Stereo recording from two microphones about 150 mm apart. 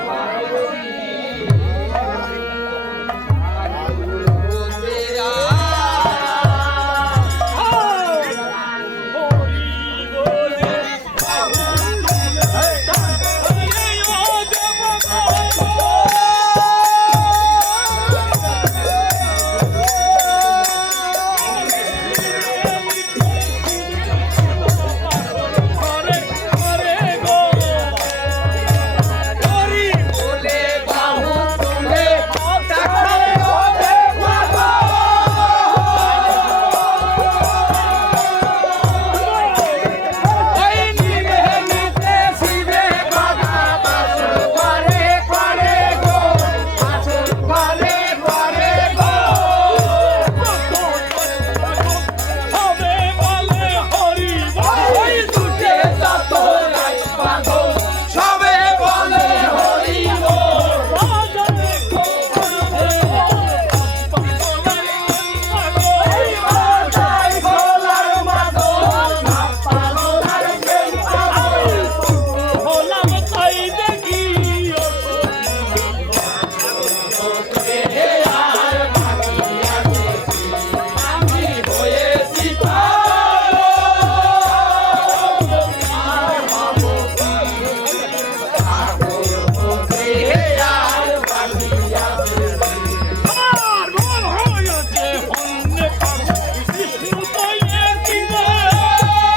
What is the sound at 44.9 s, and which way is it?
Music, 15° left (ahead or behind).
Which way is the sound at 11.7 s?
25° right (ahead or behind).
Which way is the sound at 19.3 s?
20° left (ahead or behind).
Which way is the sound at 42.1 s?
15° left (ahead or behind).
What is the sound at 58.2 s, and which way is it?
Music, centre (ahead or behind).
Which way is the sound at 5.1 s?
5° left (ahead or behind).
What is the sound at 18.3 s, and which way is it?
Music, 25° right (ahead or behind).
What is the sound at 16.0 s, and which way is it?
Music, 20° left (ahead or behind).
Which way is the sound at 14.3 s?
30° right (ahead or behind).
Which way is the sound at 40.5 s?
5° left (ahead or behind).